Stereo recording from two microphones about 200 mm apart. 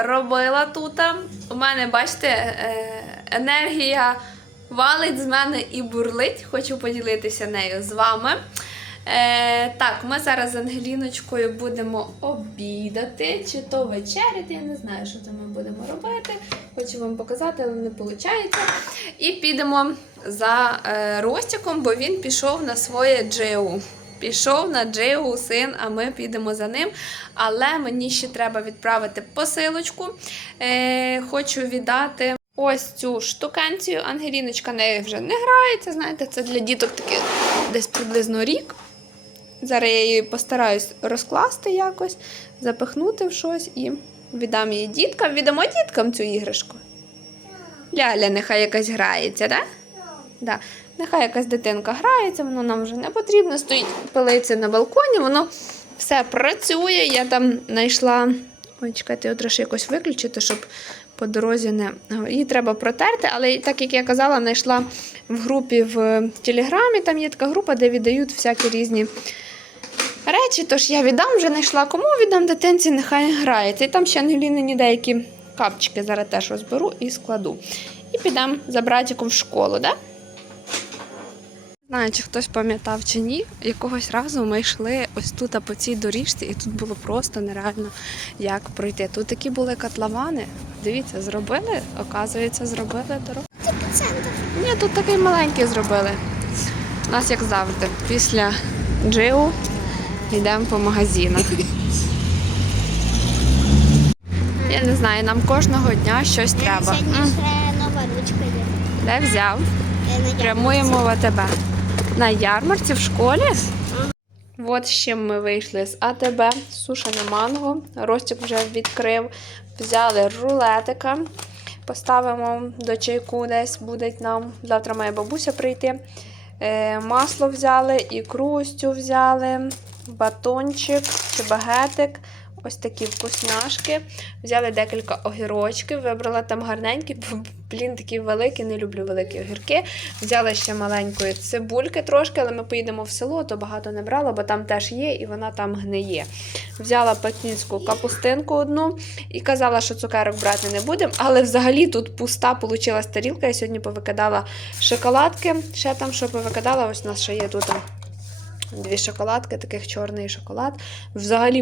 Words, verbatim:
робила тут. У мене, бачите, енергія валить з мене і бурлить. Хочу поділитися нею з вами. Е, так, ми зараз з Ангеліночкою будемо обідати, чи то вечеряти, я не знаю, що там ми будемо робити. Хочу вам показати, але не виходить. І підемо за е, Ростіком, бо він пішов на своє джеу. Пішов на джеу син, а ми підемо за ним. Але мені ще треба відправити посилочку. Е, хочу віддати ось цю штуканцію. Ангеліночка нею вже не грається, знаєте, це для діток таки десь приблизно рік. Зараз я її постараюсь розкласти якось, запихнути в щось і віддам її діткам. Віддамо діткам цю іграшку? Ляля нехай якась грається, так? Да? Нехай якась дитинка грається, воно нам вже не потрібно. Стоїть пилиться на балконі, воно все працює. Я там знайшла, ой, чекайте, його треба якось виключити, щоб по дорозі не... Її треба протерти, але так, як я казала, знайшла в групі в Телеграмі, там є така група, де віддають всякі різні речі, тож я віддам, вже знайшла, кому віддам дитинці, нехай грається. І там ще Ангелінині деякі капчики зараз теж розберу і складу. І підемо за братиком в школу, да? Не знаю, чи хтось пам'ятав чи ні, якогось разу ми йшли ось тут по цій доріжці, і тут було просто нереально як пройти. Тут такі були котловани, дивіться, зробили, оказується, зробили дорогу. Ні, тут такий маленький зробили. У нас, як завжди, після джеу йдемо по магазинах. Я не знаю, нам кожного дня щось треба. Сьогодні ще нова ручка є. Де взяв? Прямуємо в АТБ. На ярмарці в школі? Ага. От з чим ми вийшли з АТБ. Сушене манго. Ростик вже відкрив. Взяли рулетика. Поставимо до чайку десь, буде нам. Завтра має бабуся прийти. Е, масло взяли, ікру ось цю взяли. Батончик чи багетик. Ось такі вкусняшки. Взяли декілька огірочків. Вибрала там гарненькі, бо, блін, такі великі, не люблю великі огірки. Взяла ще маленької цибульки трошки, але ми поїдемо в село, то багато не брала, бо там теж є і вона там гниє. Взяла пекінську капустинку одну і казала, що цукерок брати не будемо, але взагалі тут пуста получилась тарілка. Я сьогодні повикидала шоколадки, ще там що повикидала, ось у нас ще є тут дві шоколадки, таких чорний шоколад. Взагалі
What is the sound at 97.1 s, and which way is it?
Speech, centre (ahead or behind).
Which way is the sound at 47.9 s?
5° left (ahead or behind).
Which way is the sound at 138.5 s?
5° right (ahead or behind).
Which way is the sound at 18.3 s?
30° right (ahead or behind).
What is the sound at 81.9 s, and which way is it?
Speech, 5° left (ahead or behind).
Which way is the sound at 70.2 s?
Centre (ahead or behind).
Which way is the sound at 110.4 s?
Centre (ahead or behind).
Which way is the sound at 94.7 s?
Centre (ahead or behind).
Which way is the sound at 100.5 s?
Centre (ahead or behind).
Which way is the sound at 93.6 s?
45° left (ahead or behind).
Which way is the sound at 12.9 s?
35° right (ahead or behind).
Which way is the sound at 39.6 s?
Centre (ahead or behind).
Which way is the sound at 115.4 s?
Centre (ahead or behind).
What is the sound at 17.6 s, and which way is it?
A woman's voice, 35° right (ahead or behind).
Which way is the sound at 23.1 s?
Centre (ahead or behind).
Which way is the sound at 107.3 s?
35° left (ahead or behind).